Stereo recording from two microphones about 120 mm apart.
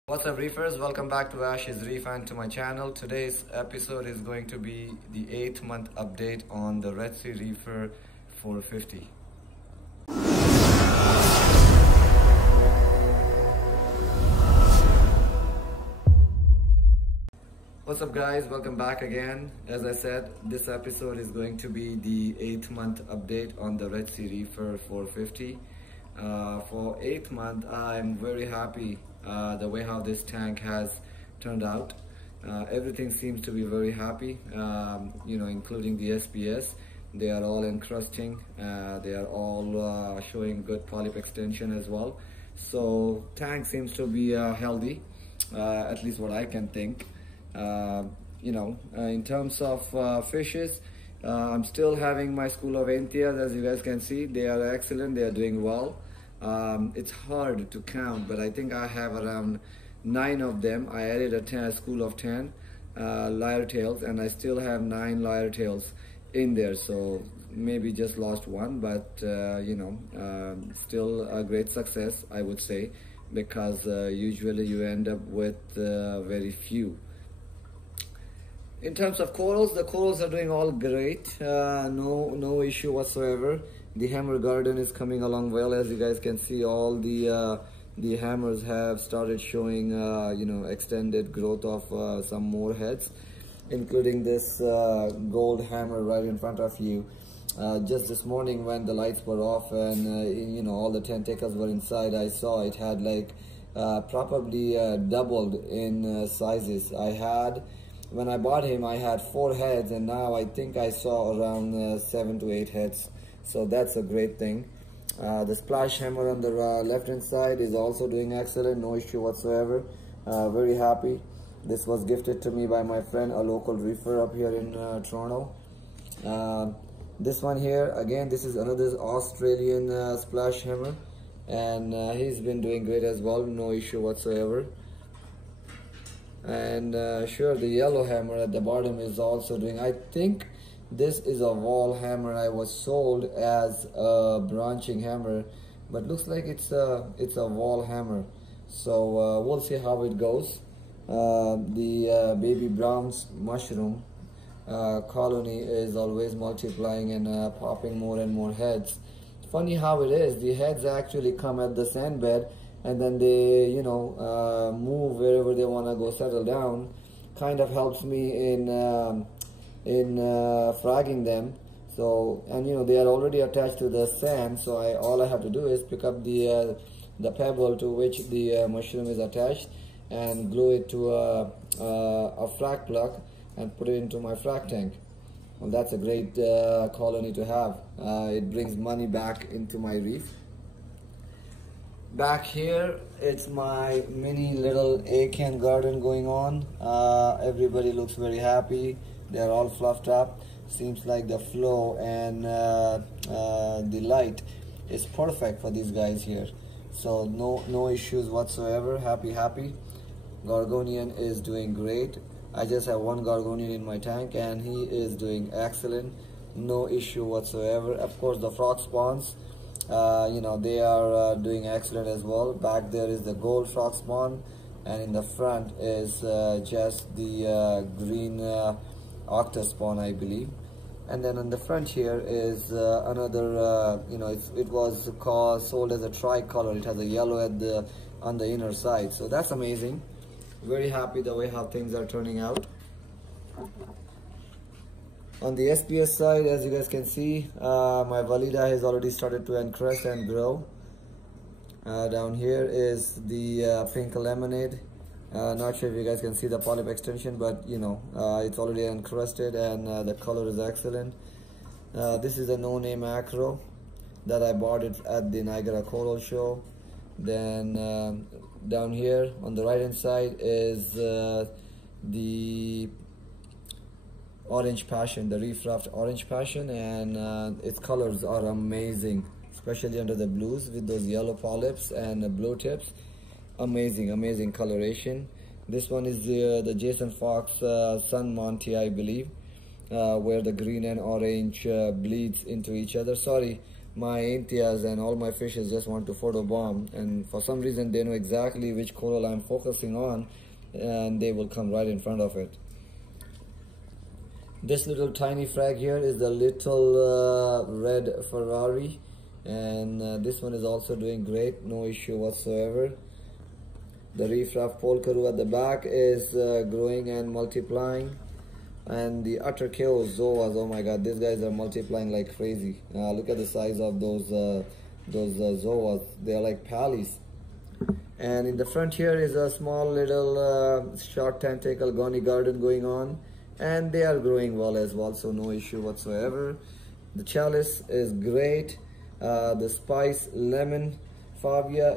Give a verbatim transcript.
What's up reefers, welcome back to Ash's Reef and to my channel. Today's episode is going to be the eight month update on the Red Sea Reefer four fifty. What's up guys, welcome back again. As I said, this episode is going to be the eight month update on the Red Sea Reefer four fifty. Uh, for eighth month, I'm very happy uh, the way how this tank has turned out. Uh, everything seems to be very happy, um, you know, including the S P S. They are all encrusting, uh, they are all uh, showing good polyp extension as well. So tank seems to be uh, healthy, uh, at least what I can think. Uh, you know, uh, in terms of uh, fishes, Uh, I'm still having my school of Anthias, as you guys can see. They are excellent, they are doing well. Um, it's hard to count, but I think I have around nine of them. I added a, ten, a school of ten uh, lyre tails, and I still have nine lyre tails in there. So maybe just lost one, but uh, you know, um, still a great success, I would say, because uh, usually you end up with uh, very few. In terms of corals, the corals are doing all great, uh, no no issue whatsoever. The hammer garden is coming along well. As you guys can see, all the uh, the hammers have started showing uh, you know, extended growth of uh, some more heads, including this uh, gold hammer right in front of you. Uh, just this morning when the lights were off and uh, you know, all the tentacles were inside, I saw it had like uh, probably uh, doubled in uh, sizes. I had When I bought him, I had four heads, and now I think I saw around uh, seven to eight heads. So that's a great thing. Uh, the splash hammer on the uh, left-hand side is also doing excellent, no issue whatsoever. Uh, very happy. This was gifted to me by my friend, a local reefer up here in uh, Toronto. Uh, this one here, again, this is another Australian uh, splash hammer, and uh, he's been doing great as well, no issue whatsoever. And uh, sure, the yellow hammer at the bottom is also doing, I think this is a wall hammer. I was sold as a branching hammer, but looks like it's a it's a wall hammer. So uh, we'll see how it goes. Uh, the uh, baby Brown's mushroom uh, colony is always multiplying and uh, popping more and more heads. Funny how it is, the heads actually come at the sand bed, and then they, you know, uh, move wherever they want to go settle down. Kind of helps me in um, in uh, fragging them. So, and you know, they are already attached to the sand, so I all I have to do is pick up the uh, the pebble to which the uh, mushroom is attached and glue it to a, a, a frag plug and put it into my frag tank. Well, that's a great uh, colony to have. Uh, it brings money back into my reef. Back here, it's my mini little acan garden going on. Uh, everybody looks very happy. They're all fluffed up. Seems like the flow and uh, uh, the light is perfect for these guys here. So no, no issues whatsoever. Happy, happy. Gorgonian is doing great. I just have one Gorgonian in my tank and he is doing excellent. No issue whatsoever. Of course, the frog spawns, uh, you know, they are uh, doing excellent as well. Back there is the gold frog spawn, and in the front is uh, just the uh, green uh, octa spawn, I believe. And then on the front here is uh, another, uh, you know, it's, it was called, sold as a tricolor. It has a yellow at the on the inner side, so that's amazing. Very happy the way how things are turning out. On the S P S side, as you guys can see, uh, my Valida has already started to encrust and grow. Uh, down here is the uh, pink lemonade. Uh, not sure if you guys can see the polyp extension, but you know, uh, it's already encrusted and uh, the color is excellent. Uh, this is a no-name acro that I bought it at the Niagara Coral Show. Then um, down here on the right hand side is uh, the orange passion, the reef raft orange passion, and uh, its colors are amazing, especially under the blues with those yellow polyps and the blue tips. Amazing, amazing coloration. This one is the, the Jason Fox uh, Sun Monty, I believe, uh, where the green and orange uh, bleeds into each other. Sorry, my Anthias and all my fishes just want to photobomb, and for some reason they know exactly which coral I'm focusing on, and they will come right in front of it. This little tiny frag here is the little uh, red Ferrari, and uh, this one is also doing great, no issue whatsoever. The reef raft polkaroo at the back is uh, growing and multiplying. And the Utter Chaos Zoas, oh my god, these guys are multiplying like crazy. Uh, look at the size of those uh, those uh, Zoas. They are like pallies. And in the front here is a small little uh, short tentacle Goni garden going on, and they are growing well as well, so no issue whatsoever. The chalice is great. Uh, the spice lemon Favia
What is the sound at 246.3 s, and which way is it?
Speech, 30° left (ahead or behind).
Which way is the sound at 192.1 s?
15° left (ahead or behind).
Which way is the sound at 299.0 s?
45° right (ahead or behind).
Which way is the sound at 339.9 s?
5° left (ahead or behind).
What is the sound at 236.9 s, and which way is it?
Speech, 45° right (ahead or behind).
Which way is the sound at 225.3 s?
15° right (ahead or behind).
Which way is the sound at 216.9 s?
55° left (ahead or behind).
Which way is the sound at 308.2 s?
15° right (ahead or behind).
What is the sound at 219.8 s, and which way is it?
Speech, 50° left (ahead or behind).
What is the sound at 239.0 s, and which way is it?
Speech, 55° left (ahead or behind).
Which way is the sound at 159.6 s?
Centre (ahead or behind).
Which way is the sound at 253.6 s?
Centre (ahead or behind).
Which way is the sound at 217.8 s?
10° right (ahead or behind).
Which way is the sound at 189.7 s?
25° left (ahead or behind).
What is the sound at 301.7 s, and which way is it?
Speech, 10° left (ahead or behind).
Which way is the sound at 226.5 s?
50° left (ahead or behind).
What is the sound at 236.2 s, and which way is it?
A man's voice, 15° right (ahead or behind).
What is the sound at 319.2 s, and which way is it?
A man's voice, centre (ahead or behind).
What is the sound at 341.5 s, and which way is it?
Speech, 15° left (ahead or behind).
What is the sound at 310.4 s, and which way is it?
Speech, 50° right (ahead or behind).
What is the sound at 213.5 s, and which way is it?
Mantra, 55° left (ahead or behind).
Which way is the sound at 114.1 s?
20° left (ahead or behind).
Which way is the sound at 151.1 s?
30° left (ahead or behind).